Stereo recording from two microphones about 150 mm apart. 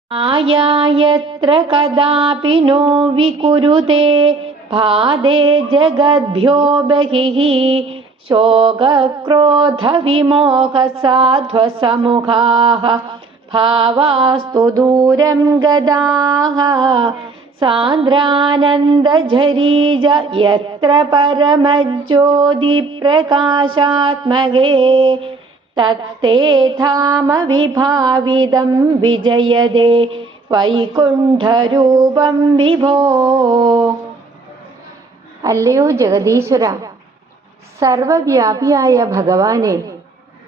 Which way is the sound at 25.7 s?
30° right (ahead or behind).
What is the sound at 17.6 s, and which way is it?
Mantra, 35° right (ahead or behind).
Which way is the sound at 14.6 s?
25° right (ahead or behind).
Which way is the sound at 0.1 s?
35° right (ahead or behind).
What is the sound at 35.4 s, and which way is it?
Mantra, 20° right (ahead or behind).